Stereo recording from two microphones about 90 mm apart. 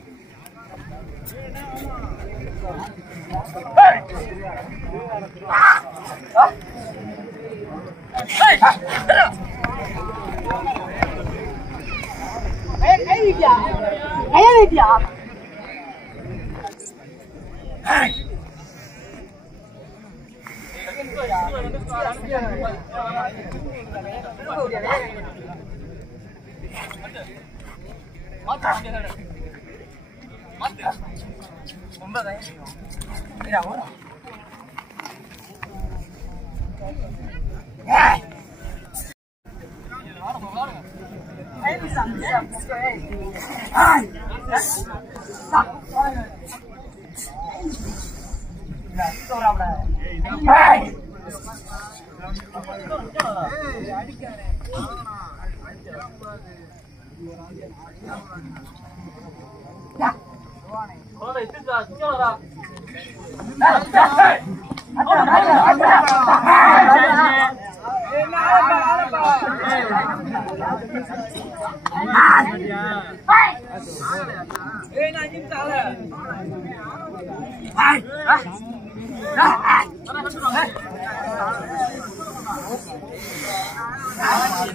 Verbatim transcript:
Hey!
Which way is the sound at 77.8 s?
20° left (ahead or behind).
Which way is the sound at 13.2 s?
50° right (ahead or behind).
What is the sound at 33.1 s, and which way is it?
Speech, 15° right (ahead or behind).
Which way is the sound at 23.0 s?
20° right (ahead or behind).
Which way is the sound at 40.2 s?
20° right (ahead or behind).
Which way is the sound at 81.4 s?
15° left (ahead or behind).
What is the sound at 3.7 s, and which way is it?
Speech, 30° right (ahead or behind).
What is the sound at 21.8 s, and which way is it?
Speech, 10° right (ahead or behind).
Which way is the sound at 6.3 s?
20° right (ahead or behind).